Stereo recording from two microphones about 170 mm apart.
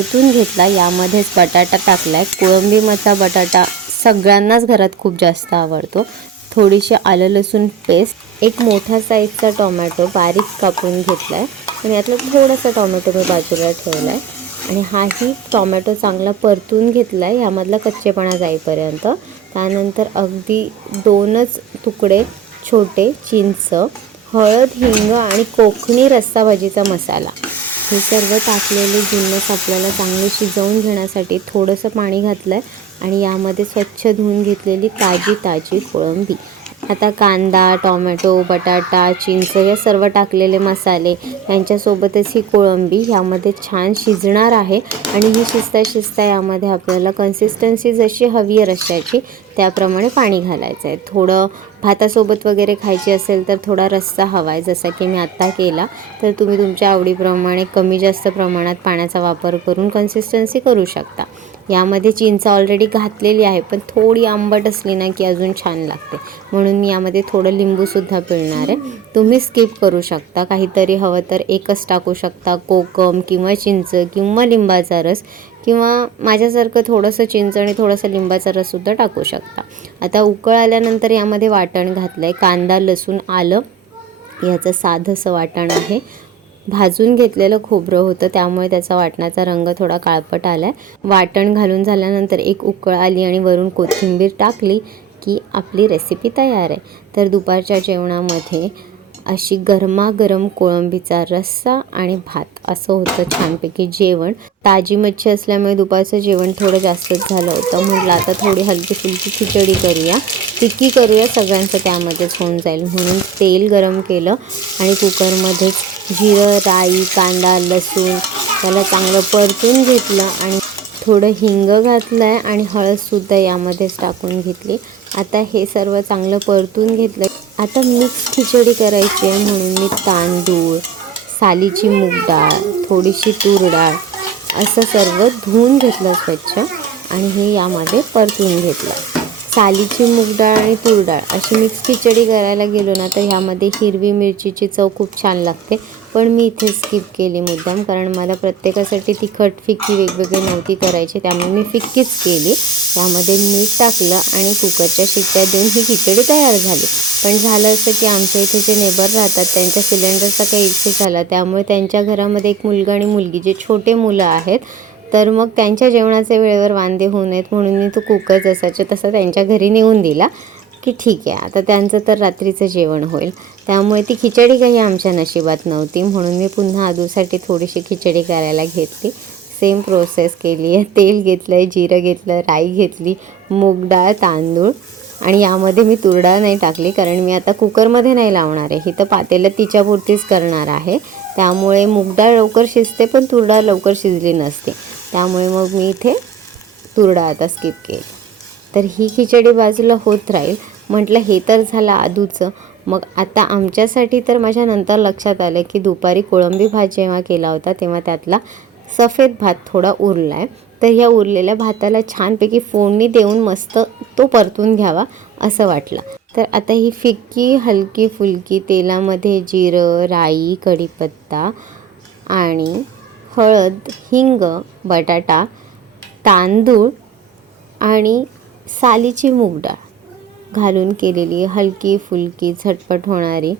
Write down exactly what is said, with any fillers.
परतून घेतला. यामध्येच बटाटा टाकलाय. कोळंबी मधला बटाटा सगळ्यांनाच घरात खूप जास्त आवडतो. थोडीशी आलं लसूण पेस्ट, एक मोठा साईजचा टोमॅटो बारीक कापून घेतलाय आणि यातलं थोडासा टोमॅटो मी बाजूला ठेवलाय आणि हाही टोमॅटो चांगला परतून घेतलाय यामधला कच्चेपणा जाईपर्यंत. त्यानंतर अगदी दोनच तुकडे छोटे चिंच, हळद, हिंग आणि कोकणी रस्सा भाजीचा मसाला हे सर्व टाकलेले जिन्नस आपल्याला चांगले शिजवून घेण्यासाठी थोडंसं पाणी घातलं आहे आणि यामध्ये स्वच्छ धुवून घेतलेली ताजी ताजी कोळंबी. आता कांदा, टोमॅटो, बटाटा, चिंच या सर्व टाकलेले मसाले यांच्यासोबतच ही कोळंबी यामध्ये छान शिजणार आहे आणि ही शिजता शिजता यामध्ये आपल्याला कन्सिस्टन्सी जशी हवी आहे रश्श्याची त्याप्रमाणे पाणी घालायचं आहे. थोडं भातासोबत वगैरे खायची असेल तर थोडा रस्सा हवा आहे, जसा की मी आत्ता केला. तर तुम्ही तुमच्या आवडीप्रमाणे कमी जास्त प्रमाणात पाण्याचा वापर करून कन्सिस्टन्सी करू शकता. यामध्ये चिंच ऑलरेडी घातलेली आहे, पण थोडी आंबट असली ना की अजून छान लागते, म्हणून मी यामध्ये थोडं लिंबूसुद्धा पिळणार आहे. तुम्ही स्किप करू शकता, काहीतरी हवं तर एकच टाकू शकता, कोकम किंवा चिंच किंवा लिंबाचा रस किंवा माझ्यासारखं थोडंसं चिंच आणि थोडंसं लिंबाचा रससुद्धा टाकू शकता. आता उकळ आल्यानंतर यामध्ये वाटण घातलं आहे. कांदा, लसूण, आलं याचं साधंसं वाटण आहे. भाजून घेतलेलं खोबरं होतं त्यामुळे त्याचा वाटणाचा रंग थोडा काळपट आला आहे. वाटण घालून झाल्यानंतर एक उकळ आली आणि वरून कोथिंबीर टाकली की आपली रेसिपी तयार आहे. तर दुपारच्या जेवणामध्ये अशी गरमागरम कोळंबीचा रस्सा आणि भात असं होतं छानपैकी जेवण. ताजी मच्छी असल्यामुळे दुपारचं जेवण थोडं जास्तच झालं होतं. म्हटलं आता थोडी हलकी फुलकी खिचडी करूया, टिक्की करूया, सगळ्यांचं त्यामध्येच होऊन जाईल म्हणून तेल गरम केलं आणि कुकरमध्येच जिरं, राई, कांदा, लसूण त्याला चांगलं परतून घेतलं आणि थोडं हिंग घातलं आहे आणि हळदसुद्धा यामध्येच टाकून घेतली. आता हे सर्व चांगलं परतून घेतलं. आता मिक्स खिचडी करायची आहे म्हणून मी तांदूळ, सालीची मूग डाळ, थोडीशी तूर डाळ असं सर्व धुवून घेतलं स्वच्छ आणि हे यामध्ये परतून घेतलं. सालीची मूग डाळ आणि तूर डाळ अशी मिक्स खिचडी करायला गेलो ना तर ह्यामध्ये हिरवी मिरचीची चव खूप छान लागते, पण मी इथे स्किप केली मुद्दाम, कारण मला प्रत्येकासाठी तिखट फिक्की वेगवेगळी नव्हती करायची, त्यामुळे मी फिक्कीच केली. त्यामध्ये मीठ टाकलं आणि कुकरच्या शिट्ट्या देऊन ही खिचडी तयार झाली. पण झालं असं की आमच्या इथे जे नेबर राहतात त्यांच्या सिलेंडरचा काही इश्यू झाला, त्यामुळे त्यांच्या घरामध्ये एक मुलगा आणि मुलगी जे छोटे मुलं आहेत, तर मग त्यांच्या जेवणाचे वेळेवर वांदे होऊ नयेत म्हणून मी तो कुकर जसाच्या तसा त्यांच्या घरी नेऊन दिला की ठीक आहे आता त्यांचं तर रात्रीचं जेवण होईल. त्यामुळे ती खिचडी काही आमच्या नशिबात नव्हती म्हणून मी पुन्हा आदूसाठी थोडीशी खिचडी करायला घेतली. सेम प्रोसेस केली आहे. तेल घेतलं आहे, जिरं घेतलं, राई घेतली, मूग डाळ, तांदूळ आणि यामध्ये मी तूर डाळ नाही टाकली कारण मी आता कुकरमध्ये नाही लावणार आहे, ही तर पातेल्यात तिच्यापुरतीच करणार आहे. त्यामुळे मूग डाळ लवकर शिजते पण तूर डाळ लवकर शिजली नसते, त्यामुळे मग मी इथे तूर डाळ आता स्किप केली. तर ही खिचडी बाजूला होत राहील. म्हटलं हे तर झालं आदूचं. मग आता आमच्यासाठी तर माझ्या नंतर लक्षात आलं की दुपारी कोळंबी भात जेव्हा केला होता तेव्हा त्यातला सफेद भात थोडा उरला आहे, तर ह्या उरलेल्या भाताला छानपैकी फोडणी देऊन मस्त तो परतून घ्यावा असं वाटलं. तर आता ही फिक्की हलकी फुलकी तेलामध्ये जिरं, राई, कढीपत्ता आणि हळद, हिंग, बटाटा, तांदूळ आणि सालीची मूग डाळ घालून केलेली हलकी फुलकी झटपट होणारी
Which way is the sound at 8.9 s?
50° right (ahead or behind).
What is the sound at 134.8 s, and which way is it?
Frying, 45° right (ahead or behind).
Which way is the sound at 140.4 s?
55° right (ahead or behind).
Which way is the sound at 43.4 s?
60° right (ahead or behind).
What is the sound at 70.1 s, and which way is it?
A woman's voice, 60° right (ahead or behind).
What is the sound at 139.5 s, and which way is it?
Stir, 50° right (ahead or behind).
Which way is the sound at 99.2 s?
60° right (ahead or behind).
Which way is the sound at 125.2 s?
55° right (ahead or behind).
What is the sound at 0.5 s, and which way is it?
Sizzle, 65° right (ahead or behind).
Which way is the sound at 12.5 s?
40° right (ahead or behind).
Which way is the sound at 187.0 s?
50° right (ahead or behind).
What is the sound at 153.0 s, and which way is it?
Speech, 35° right (ahead or behind).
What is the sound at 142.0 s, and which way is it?
Speech, 55° right (ahead or behind).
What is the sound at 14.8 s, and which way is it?
Speech, 55° right (ahead or behind).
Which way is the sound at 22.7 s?
40° right (ahead or behind).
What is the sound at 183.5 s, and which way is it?
Speech, 35° right (ahead or behind).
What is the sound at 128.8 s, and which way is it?
Speech, 55° right (ahead or behind).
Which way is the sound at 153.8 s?
50° right (ahead or behind).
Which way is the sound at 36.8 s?
60° right (ahead or behind).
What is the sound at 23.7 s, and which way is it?
Speech, 50° right (ahead or behind).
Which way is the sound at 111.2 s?
45° right (ahead or behind).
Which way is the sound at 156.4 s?
50° right (ahead or behind).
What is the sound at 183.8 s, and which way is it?
A woman's voice, 50° right (ahead or behind).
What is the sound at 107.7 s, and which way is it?
Frying, 45° right (ahead or behind).